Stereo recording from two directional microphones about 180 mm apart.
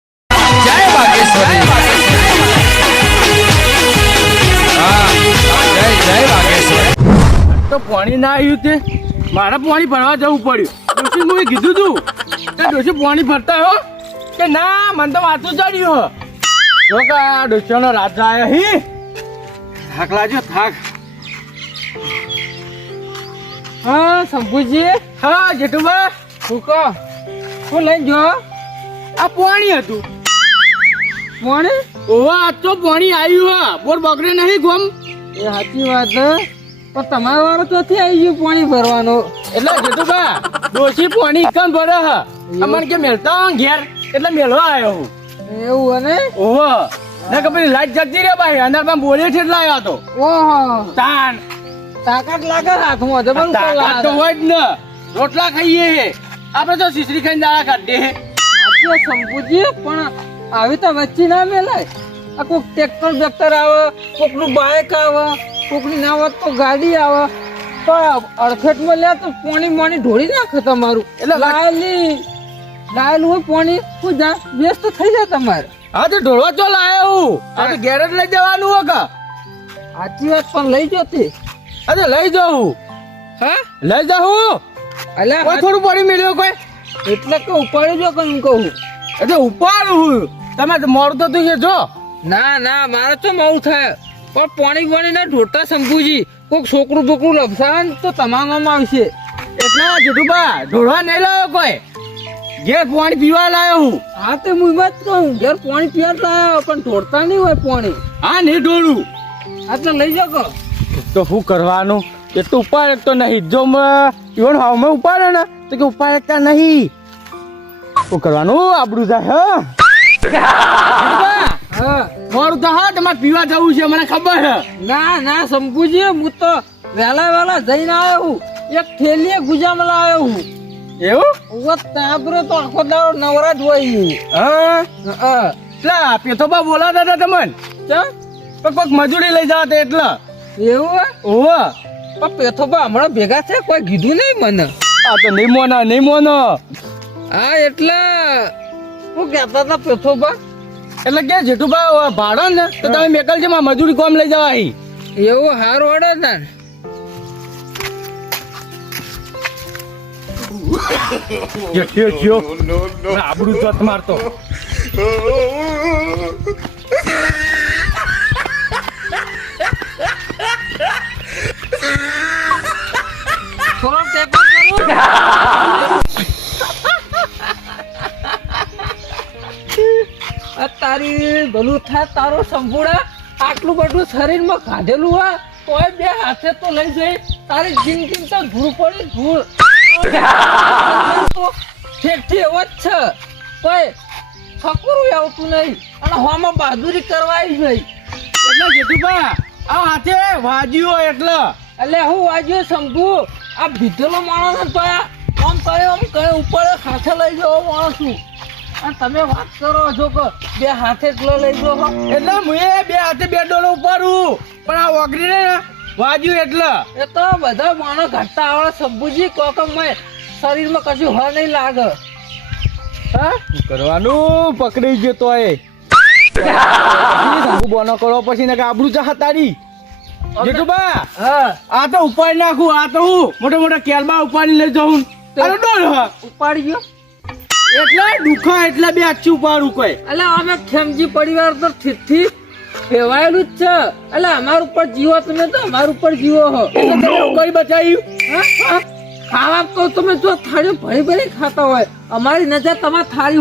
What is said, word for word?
जय बागेश्वरी जय जय बागेश्वरी। तो पानी ना आयु थे मारा पानी भरवा जવું પડ્યું। ડોશી મને કીધું તું કે ડોશી પાણી ભરતા હો કે ના મને તો વાતું ચડ્યું હો। જો કે ડોશીનો રાજા આયા હી થાક લાગ્યો થાક। હા શંભુજી હા જેઠુબા શું કહો શું લઈ જો આ પાણી હતું પાણી ઓવા આ તો પાણી આવ્યું હો બોર બગડે નહીં ગોમ એ સાચી વાત હે પણ તમારો વાળો ચોથી આવી ગયું પાણી ભરવાનો એટલે જેઠુબા ડોશી પાણી કમ ભરે હ અમને કે મેલતા ઘેર એટલે મેલવા આવ્યો હું એવું અને ઓવા ના કે પેલી લાઈટ જગતી રે ભાઈ અંદરમાં બોલે છે એટલે આવ્યો તો ઓહો તાન તાકાત લાગે હાથમાં જબર તાકાત તો હોય જ ને રોટલા ખાઈએ આપણે તો સિસરી ખાઈને દાડા કાઢીએ આપણે સંપૂજી પણ આવી તો વચ્ચે ના મેલાય આ કોક ટ્રેક્ટર બેક્ટર આવે કોકનું બાઇક આવે કોકની ના હોત તો ગાડી આવે તો અડખેટમાં લે તો પાણી માણી ઢોળી નાખે તમારું એટલે લાયેલી લાયેલું હોય પાણી શું જા વ્યસ્ત થઈ જાય તમારે હા તો ઢોળવા તો લાયો હું આ તો ઘેર જ લઈ જવાનું હોય કા સાચી વાત પણ લઈ જતી અરે લઈ જાઉં હા લઈ જાઉં અલ્યા કોઈ થોડું પાણી મેળ્યો કોઈ એટલે કે ઉપાડી જો કઈ કહું એટલે ઉપાડું તમે મોડું તો તું જો ના ના મારે તો મોડું થાય પણ પાણી પાણી ના ઢોટા શંભુજી કોઈક છોકરું બોકરું લપસાવે તો તમામ આવશે એટલે જેઠુબા ઢોળવા નહીં લાવ્યો કોઈ ઘેર પાણી પીવા લાવ્યો હું હા તો હું વાત કહું ઘેર પાણી પીવા લાવ્યો પણ ઢોળતા નહીં હોય પાણી હા નહીં ઢોળું હા તો લઈ જાઓ તો શું કરવાનું એ તો ઉપાડ તો નહીં જો ઇવન હાવમાં ઉપાડે ને તો કે ઉપાડ કા નહીં શું કરવાનું આપણું જાય હા મોડું તો હા તમારે પીવા જવું છે મને ખબર છે ના ના શંભુજી હું તો વહેલા વહેલા જઈને આવ્યો હું એક થેલીએ ગુજામાં લાવ્યો હું એવું તાબરો તો આખો દાડો નવરા જ હોય હા હા લા પેથોબા બોલાતા હતા તમને ચા તો કોઈક મજૂરી લઈ જવા એટલે એવું ઓવા પણ પેથોબા હમણાં ભેગા છે કોઈ કીધું નહીં મને આ તો નહીં મોનો નહીં મોનો હા એટલે શું કહેતા હતા પેથોબા એટલે કે જેઠુબા ભાડો ને તો તમે મેકલજી માં મજૂરી કોમ લઈ જવા અહીં એવું હારું વડે ને જેઠ્યો જ્યો આબડું જોત મારતો થોડો ટેકો કરો તારી ભલું થાય તારો સંપૂર્ણ આટલું બધું શરીરમાં કાઢેલું હોય તોય બે હાથે તો લઈ જઈ તારી જિંદગી તો ધૂળ પડી ધૂળ ઠેઠી એવો જ છે કોઈ ફકરું આવતું નહીં અને હોમાં બહાદુરી કરવાય નહીં એટલે જેઠુબા આ હાથે વાજ્યો એટલે એટલે હું વાજ્યો શંભુ આ ભીધેલો માણસ તો આમ કરે આમ કરે ઉપર હાથે લઈ જવો માણસ છું અને તમે વાત કરો છો કે બે હાથે એટલો લઈ જાઓ એટલે હું બે હાથે બે ડોલો ઉપાડું પણ આ ઓગરી ને વાજ્યું એટલે એ તો બધા માણસ ઘટતા આવડે શંભુજી કહો કે મેં શરીરમાં કશું હ નહીં લાગે હા કરવાનું પકડી ગયો તો એ શંભુ બોનો કરો પછી ને આબરૂ ચાહ તારી જેઠુબા હા આ તો ઉપાડી નાખું આ તો હું મોટા મોટા કેરબા ઉપાડી લઈ જાઉં અરે ડોલ ઉપાડી ગયો એટલે દુખા એટલે બે આચું પાડું કોઈ એટલે અમે ખેમજી પરિવાર તો ઠીઠી ફેવાયેલું જ છે એટલે અમાર ઉપર જીવો તમે તો અમાર ઉપર જીવો હો એટલે તમે કઈ બચાવ્યું હા ખાવા તો તમે જો થાળી ભરી ભરી ખાતા હોય અમારી નજર તમારે થાળી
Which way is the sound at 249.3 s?
10° left (ahead or behind).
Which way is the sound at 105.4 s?
30° left (ahead or behind).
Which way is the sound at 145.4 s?
30° left (ahead or behind).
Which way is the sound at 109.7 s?
45° left (ahead or behind).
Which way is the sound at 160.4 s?
Centre (ahead or behind).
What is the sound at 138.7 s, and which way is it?
Speech, 10° left (ahead or behind).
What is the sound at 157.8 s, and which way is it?
Music, 10° left (ahead or behind).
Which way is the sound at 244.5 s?
Centre (ahead or behind).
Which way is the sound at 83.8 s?
25° left (ahead or behind).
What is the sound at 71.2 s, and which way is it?
Speech, 15° left (ahead or behind).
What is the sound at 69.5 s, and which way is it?
Speech, 30° left (ahead or behind).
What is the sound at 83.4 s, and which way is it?
Speech, 45° left (ahead or behind).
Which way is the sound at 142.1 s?
30° left (ahead or behind).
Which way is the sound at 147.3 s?
70° left (ahead or behind).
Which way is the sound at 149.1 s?
45° left (ahead or behind).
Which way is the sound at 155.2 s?
75° left (ahead or behind).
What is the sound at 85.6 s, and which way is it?
Speech, 20° left (ahead or behind).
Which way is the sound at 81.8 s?
25° left (ahead or behind).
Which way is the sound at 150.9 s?
20° left (ahead or behind).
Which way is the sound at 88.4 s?
10° left (ahead or behind).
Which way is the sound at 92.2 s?
75° left (ahead or behind).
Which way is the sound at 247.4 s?
25° left (ahead or behind).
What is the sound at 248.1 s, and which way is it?
Insect, centre (ahead or behind).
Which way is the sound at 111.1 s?
30° left (ahead or behind).